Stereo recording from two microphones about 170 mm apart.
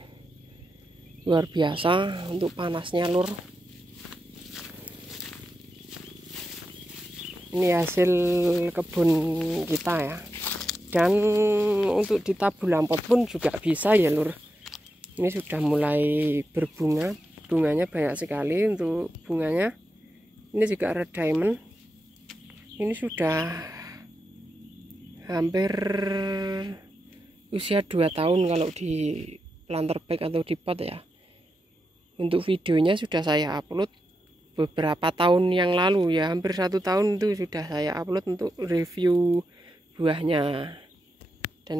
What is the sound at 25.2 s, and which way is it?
Speech, 20° right (ahead or behind).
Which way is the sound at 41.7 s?
25° right (ahead or behind).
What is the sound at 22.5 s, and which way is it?
Bird, 10° right (ahead or behind).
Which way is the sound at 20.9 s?
10° right (ahead or behind).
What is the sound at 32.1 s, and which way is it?
Speech, 30° right (ahead or behind).